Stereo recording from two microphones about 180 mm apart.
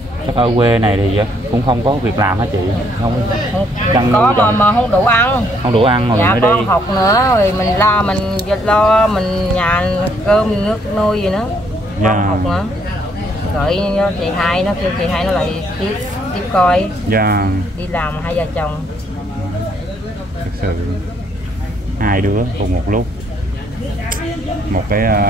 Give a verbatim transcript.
Chắc ở quê này thì cũng không có việc làm hả chị? Không chăn nuôi có mà, mà không đủ ăn. Không đủ ăn rồi dạ, mới đi. Học nữa rồi mình lo mình lo mình nhà cơm nước nuôi gì nữa. Dạ. Học nữa. Rồi chị hai nó kêu chị hai nó lại tiếp tiếp coi. Dạ. Đi làm hai vợ chồng. Thật sự hai đứa cùng một lúc. Một cái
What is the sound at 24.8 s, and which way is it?
Speech, 55° right (ahead or behind).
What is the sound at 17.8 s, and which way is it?
Speech, 10° left (ahead or behind).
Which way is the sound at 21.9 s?
50° right (ahead or behind).